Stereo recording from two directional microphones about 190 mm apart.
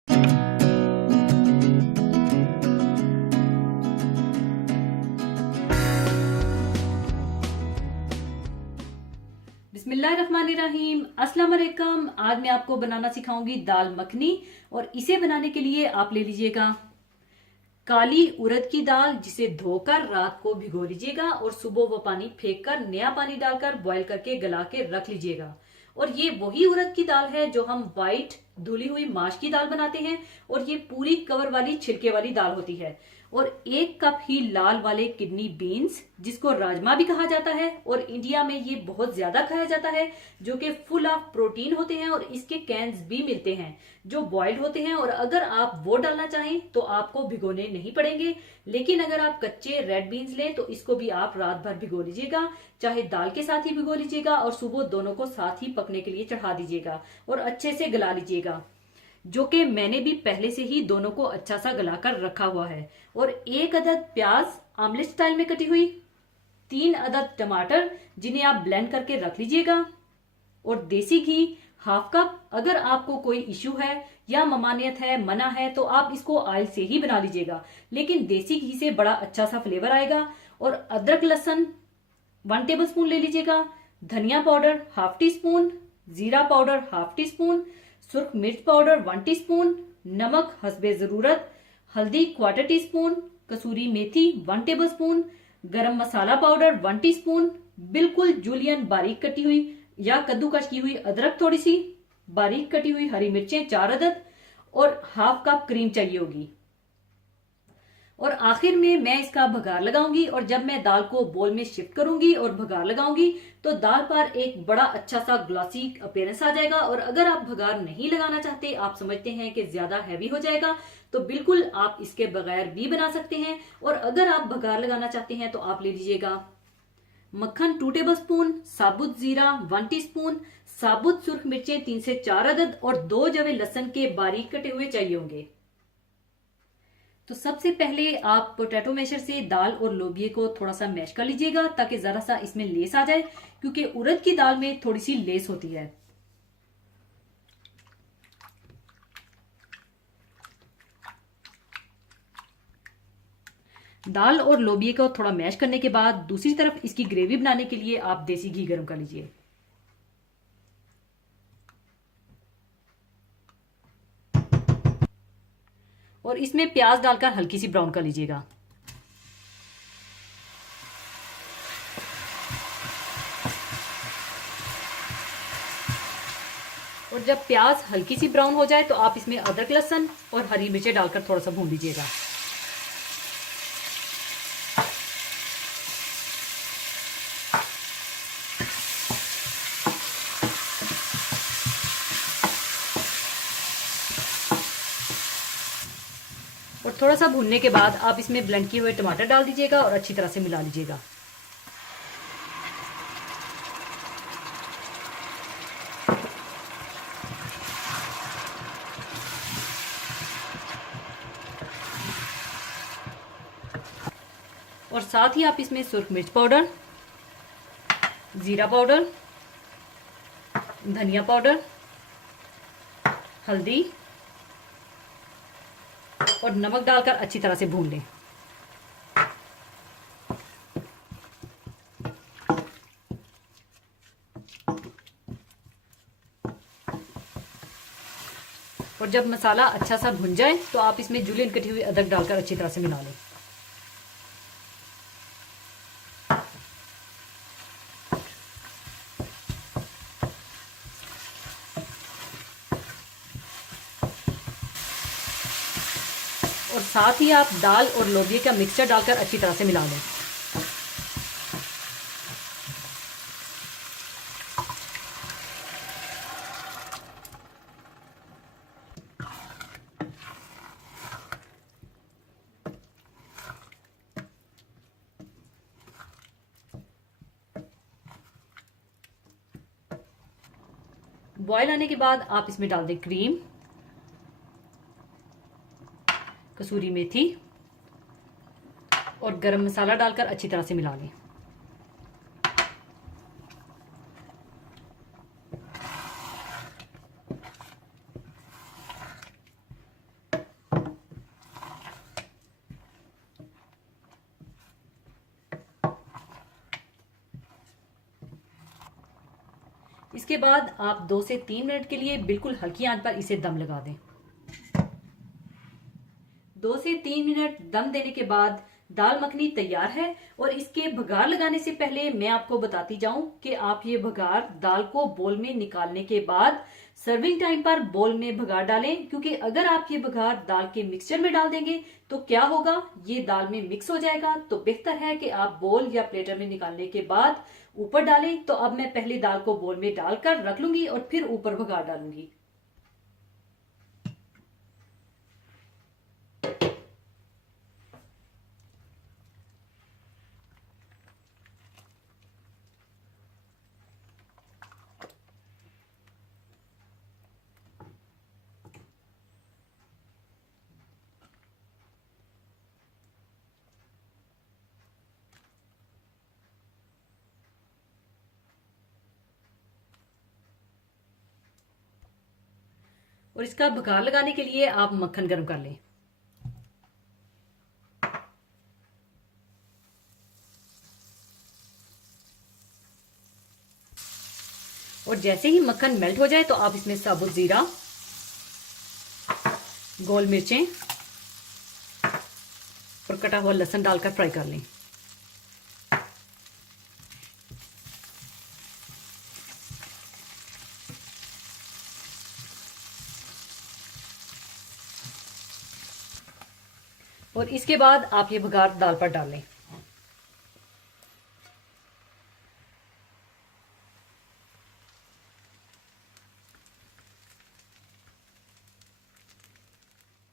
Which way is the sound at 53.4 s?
50° left (ahead or behind).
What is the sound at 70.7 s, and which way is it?
A woman's voice, 55° left (ahead or behind).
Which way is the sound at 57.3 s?
55° left (ahead or behind).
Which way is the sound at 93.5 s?
55° left (ahead or behind).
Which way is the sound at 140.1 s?
55° left (ahead or behind).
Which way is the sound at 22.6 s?
50° left (ahead or behind).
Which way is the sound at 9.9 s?
55° left (ahead or behind).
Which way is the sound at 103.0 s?
55° left (ahead or behind).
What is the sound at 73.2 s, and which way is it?
A woman's voice, 55° left (ahead or behind).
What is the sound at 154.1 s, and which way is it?
Speech, 55° left (ahead or behind).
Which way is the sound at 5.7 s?
Centre (ahead or behind).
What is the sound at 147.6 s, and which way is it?
Chewing, centre (ahead or behind).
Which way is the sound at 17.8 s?
55° left (ahead or behind).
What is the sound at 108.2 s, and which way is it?
Speech, 55° left (ahead or behind).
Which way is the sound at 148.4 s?
Centre (ahead or behind).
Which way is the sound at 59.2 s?
55° left (ahead or behind).